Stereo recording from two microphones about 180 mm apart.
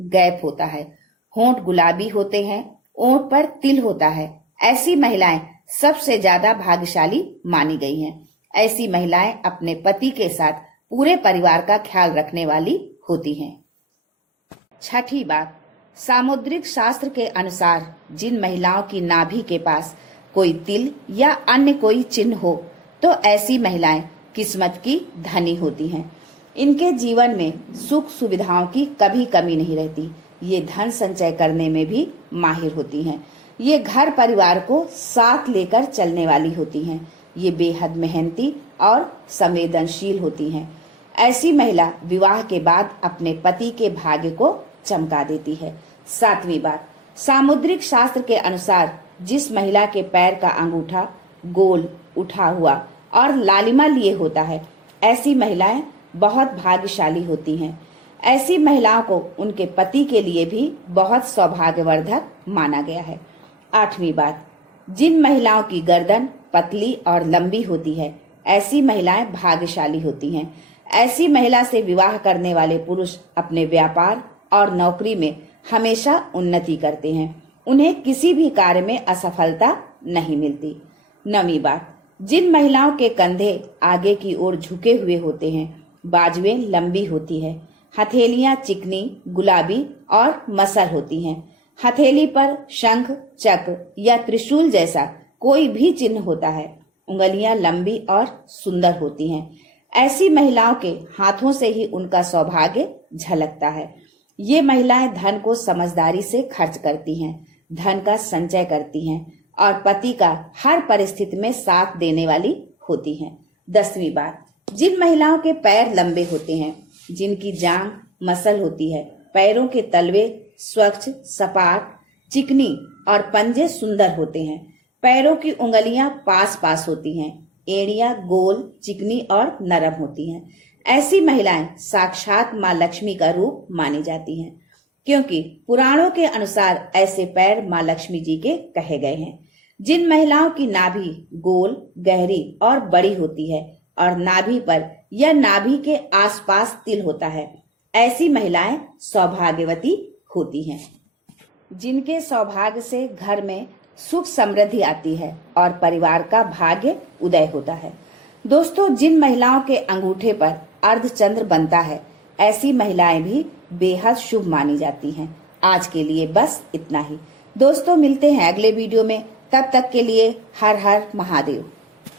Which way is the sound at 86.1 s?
40° right (ahead or behind).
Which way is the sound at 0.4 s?
35° right (ahead or behind).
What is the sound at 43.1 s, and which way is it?
A woman's voice, 35° right (ahead or behind).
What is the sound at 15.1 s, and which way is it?
Speech, 35° right (ahead or behind).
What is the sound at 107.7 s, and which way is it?
A woman's voice, 40° right (ahead or behind).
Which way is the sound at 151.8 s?
30° right (ahead or behind).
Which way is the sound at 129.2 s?
40° right (ahead or behind).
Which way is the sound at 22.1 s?
35° right (ahead or behind).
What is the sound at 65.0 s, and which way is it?
A woman's voice, 40° right (ahead or behind).